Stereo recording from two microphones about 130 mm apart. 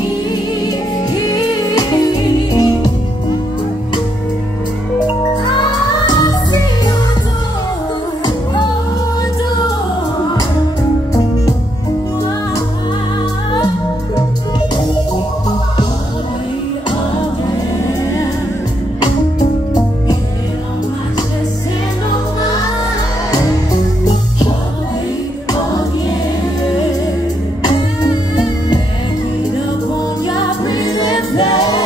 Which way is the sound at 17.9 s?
25° left (ahead or behind).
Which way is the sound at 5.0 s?
40° left (ahead or behind).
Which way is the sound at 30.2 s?
30° left (ahead or behind).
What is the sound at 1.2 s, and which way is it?
Music, 30° left (ahead or behind).